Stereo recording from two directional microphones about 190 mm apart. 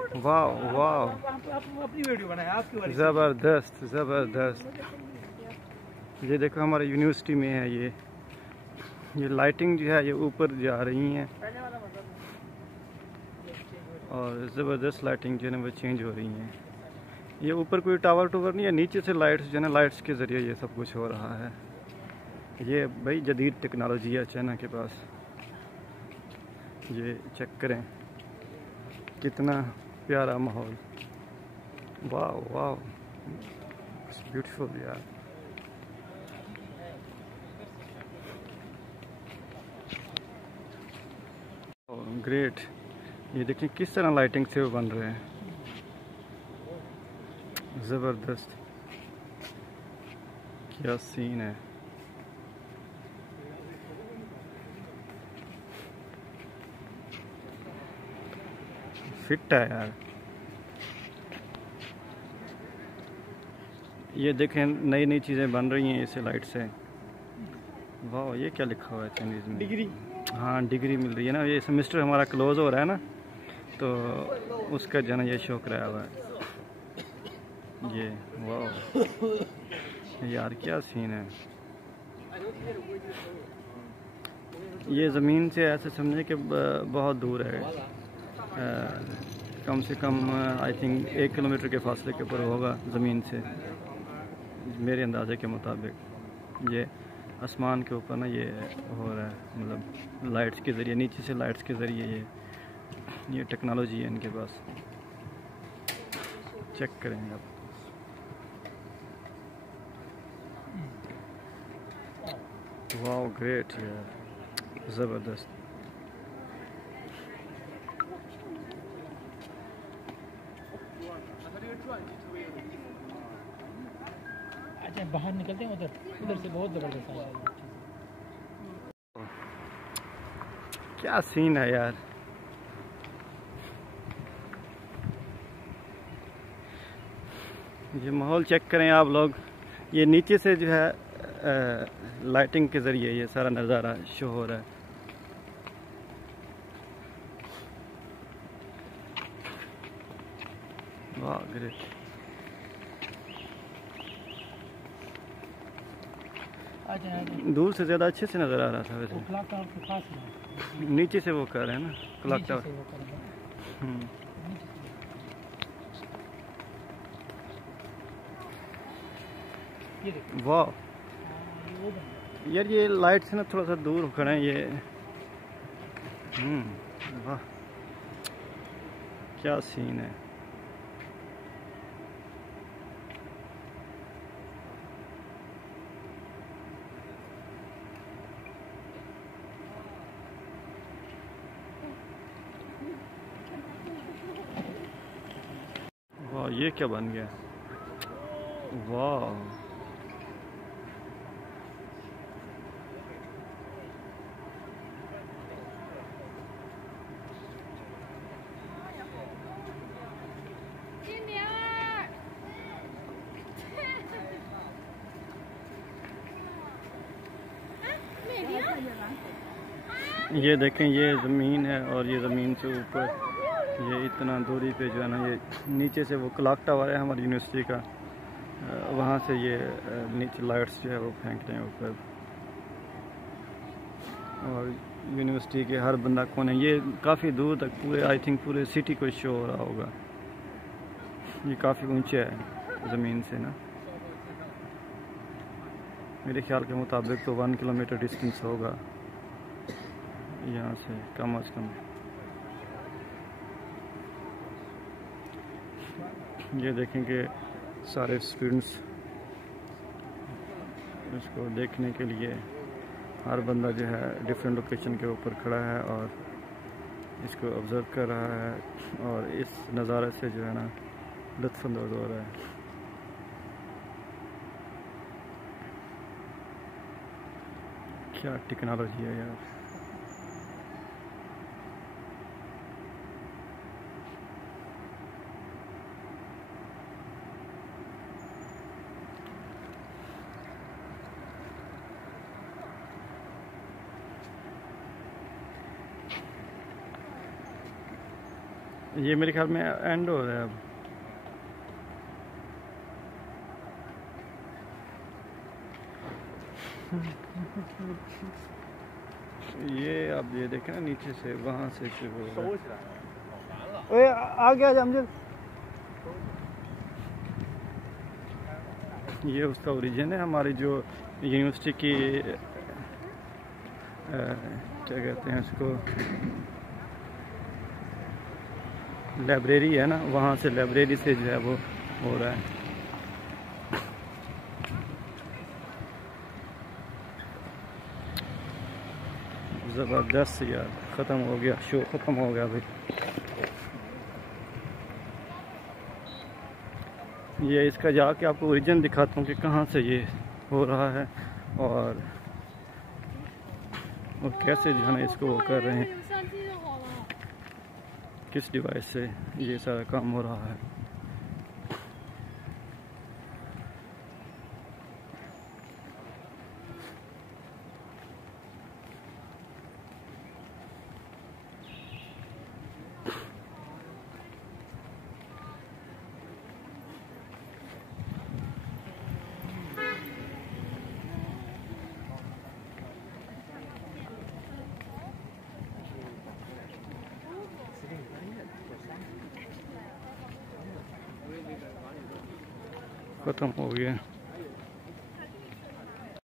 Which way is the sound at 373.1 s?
10° right (ahead or behind).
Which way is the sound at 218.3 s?
70° right (ahead or behind).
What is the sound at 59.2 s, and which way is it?
A man's voice, 10° right (ahead or behind).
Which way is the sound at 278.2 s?
10° right (ahead or behind).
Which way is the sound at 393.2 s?
10° right (ahead or behind).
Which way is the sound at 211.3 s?
50° right (ahead or behind).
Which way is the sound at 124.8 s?
35° left (ahead or behind).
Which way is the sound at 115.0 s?
Centre (ahead or behind).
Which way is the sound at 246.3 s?
10° right (ahead or behind).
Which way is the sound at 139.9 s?
10° right (ahead or behind).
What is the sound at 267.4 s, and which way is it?
Speech, 10° right (ahead or behind).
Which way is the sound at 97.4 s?
10° right (ahead or behind).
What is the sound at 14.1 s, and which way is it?
Speech, centre (ahead or behind).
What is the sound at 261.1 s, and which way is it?
Speech, 5° right (ahead or behind).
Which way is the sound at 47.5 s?
10° right (ahead or behind).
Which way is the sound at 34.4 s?
15° right (ahead or behind).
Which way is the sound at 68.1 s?
5° right (ahead or behind).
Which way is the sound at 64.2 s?
Centre (ahead or behind).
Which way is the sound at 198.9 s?
10° right (ahead or behind).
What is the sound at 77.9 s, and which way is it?
Speech, 10° right (ahead or behind).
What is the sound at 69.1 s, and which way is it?
Speech, 45° right (ahead or behind).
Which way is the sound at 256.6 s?
5° right (ahead or behind).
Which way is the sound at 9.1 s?
10° right (ahead or behind).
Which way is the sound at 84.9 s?
10° right (ahead or behind).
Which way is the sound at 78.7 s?
40° right (ahead or behind).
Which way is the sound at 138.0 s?
5° right (ahead or behind).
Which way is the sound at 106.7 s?
5° right (ahead or behind).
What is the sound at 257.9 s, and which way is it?
Speech, 25° right (ahead or behind).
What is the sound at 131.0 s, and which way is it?
Speech, 10° right (ahead or behind).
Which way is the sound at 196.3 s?
10° right (ahead or behind).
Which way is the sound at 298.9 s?
10° right (ahead or behind).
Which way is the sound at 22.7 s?
10° right (ahead or behind).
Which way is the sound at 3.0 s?
10° right (ahead or behind).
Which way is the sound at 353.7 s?
15° right (ahead or behind).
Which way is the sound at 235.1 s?
25° right (ahead or behind).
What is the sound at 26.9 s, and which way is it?
Speech, 10° right (ahead or behind).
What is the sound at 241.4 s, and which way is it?
Speech, 10° right (ahead or behind).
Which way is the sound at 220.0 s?
10° right (ahead or behind).